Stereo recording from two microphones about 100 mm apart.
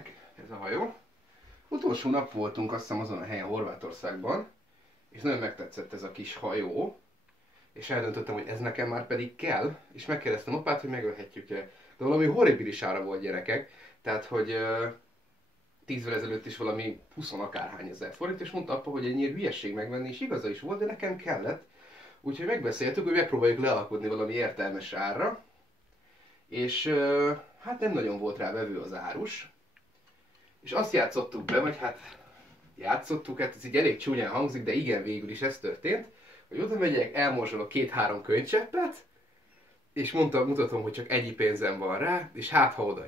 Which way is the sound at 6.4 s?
10° right (ahead or behind).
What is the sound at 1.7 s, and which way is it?
Speech, 45° right (ahead or behind).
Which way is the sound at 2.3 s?
55° right (ahead or behind).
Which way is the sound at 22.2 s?
10° right (ahead or behind).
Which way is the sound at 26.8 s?
25° right (ahead or behind).